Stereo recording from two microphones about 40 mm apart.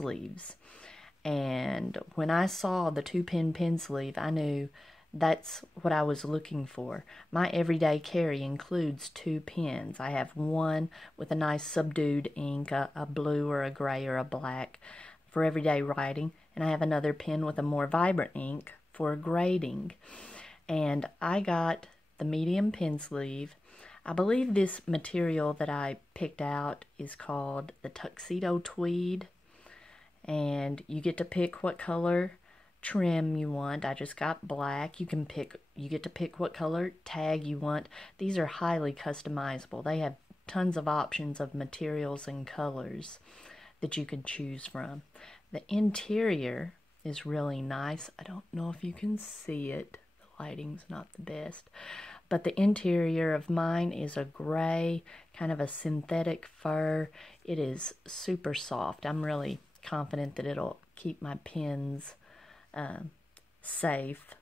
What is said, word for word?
sleeves. And when I saw the two pin pen sleeve, I knew that's what I was looking for. My everyday carry includes two pens. I have one with a nice subdued ink, a, a blue or a gray or a black for everyday writing, and I have another pen with a more vibrant ink for grading. And I got the medium pen sleeve. I believe this material that I picked out is called the Tuxedo Tweed, and you get to pick what color trim you want. I just got black. You can pick, you get to pick what color tag you want. These are highly customizable. They have tons of options of materials and colors that you can choose from. The interior is really nice. I don't know if you can see it. The lighting's not the best. But the interior of mine is a gray, kind of a synthetic fur. It is super soft. I'm really confident that it'll keep my pens um, safe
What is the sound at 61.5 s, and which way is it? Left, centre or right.
Speech, centre.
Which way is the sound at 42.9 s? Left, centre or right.
Centre.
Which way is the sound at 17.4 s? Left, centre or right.
Left.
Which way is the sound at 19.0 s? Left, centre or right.
Left.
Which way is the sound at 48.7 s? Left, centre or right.
Left.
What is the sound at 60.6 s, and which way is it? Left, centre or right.
Speech, left.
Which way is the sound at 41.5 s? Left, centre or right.
Centre.